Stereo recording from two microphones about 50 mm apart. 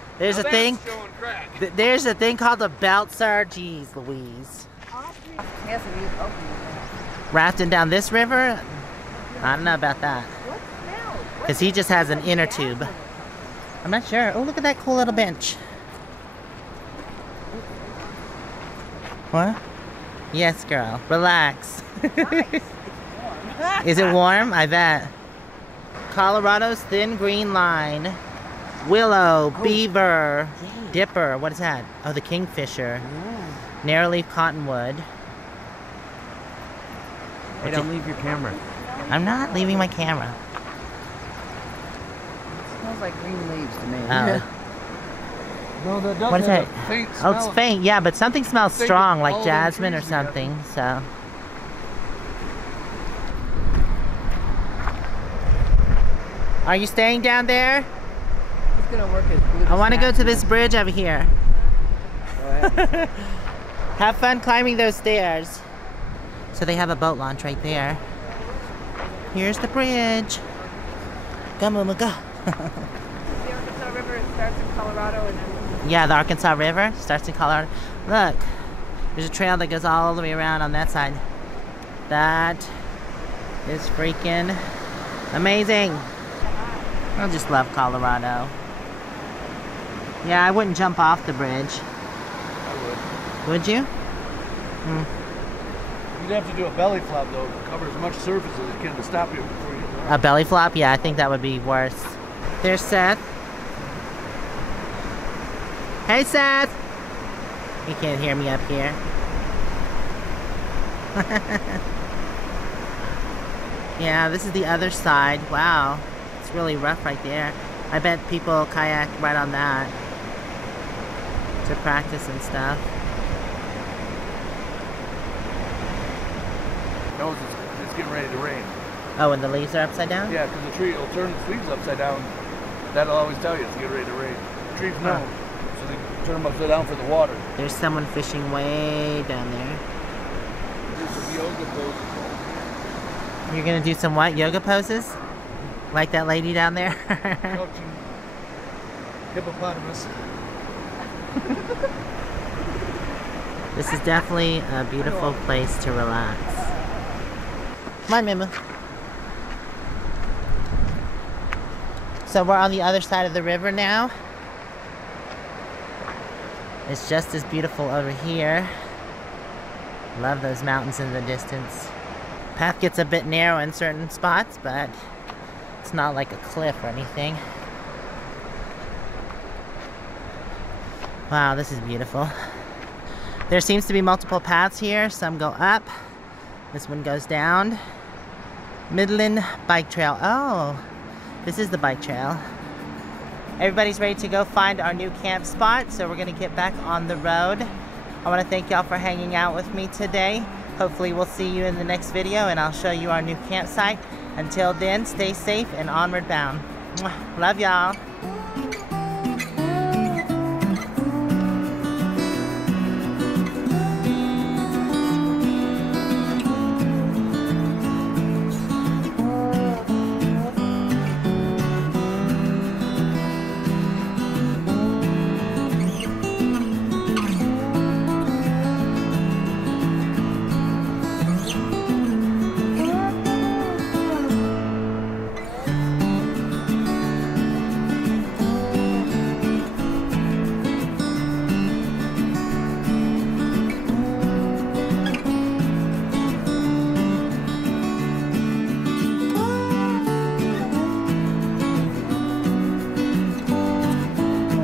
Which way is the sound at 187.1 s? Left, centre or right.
Left.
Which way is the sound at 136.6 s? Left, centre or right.
Left.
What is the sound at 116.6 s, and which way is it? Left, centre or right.
Speech, left.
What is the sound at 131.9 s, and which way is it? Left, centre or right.
Speech, left.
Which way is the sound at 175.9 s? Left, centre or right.
Left.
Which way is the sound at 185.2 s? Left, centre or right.
Centre.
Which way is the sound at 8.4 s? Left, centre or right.
Left.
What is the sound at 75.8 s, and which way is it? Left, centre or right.
Speech, left.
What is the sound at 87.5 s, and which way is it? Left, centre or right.
Speech, left.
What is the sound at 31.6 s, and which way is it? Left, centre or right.
Speech, centre.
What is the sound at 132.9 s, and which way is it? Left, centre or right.
Speech, left.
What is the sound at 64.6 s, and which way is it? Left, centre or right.
Speech, centre.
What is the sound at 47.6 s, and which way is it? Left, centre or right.
Speech, left.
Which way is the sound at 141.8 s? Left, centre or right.
Left.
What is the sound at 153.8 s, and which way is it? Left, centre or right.
Speech, centre.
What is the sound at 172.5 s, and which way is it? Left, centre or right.
Speech, centre.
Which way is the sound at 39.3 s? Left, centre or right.
Left.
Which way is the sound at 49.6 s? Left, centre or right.
Centre.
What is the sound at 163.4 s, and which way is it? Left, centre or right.
Speech, left.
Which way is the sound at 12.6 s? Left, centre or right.
Left.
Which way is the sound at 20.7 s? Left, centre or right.
Left.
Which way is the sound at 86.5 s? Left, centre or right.
Centre.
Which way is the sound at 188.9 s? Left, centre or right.
Centre.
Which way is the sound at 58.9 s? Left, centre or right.
Left.